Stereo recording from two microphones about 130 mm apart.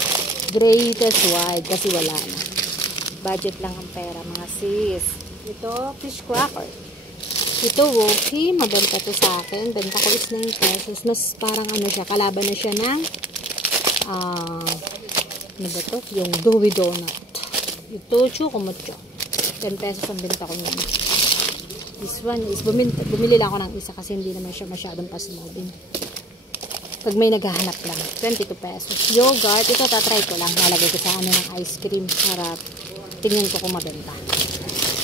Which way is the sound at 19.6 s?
20° left (ahead or behind).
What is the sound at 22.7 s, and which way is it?
Speech, 30° left (ahead or behind).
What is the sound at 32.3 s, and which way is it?
Speech, 10° left (ahead or behind).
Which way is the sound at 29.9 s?
30° left (ahead or behind).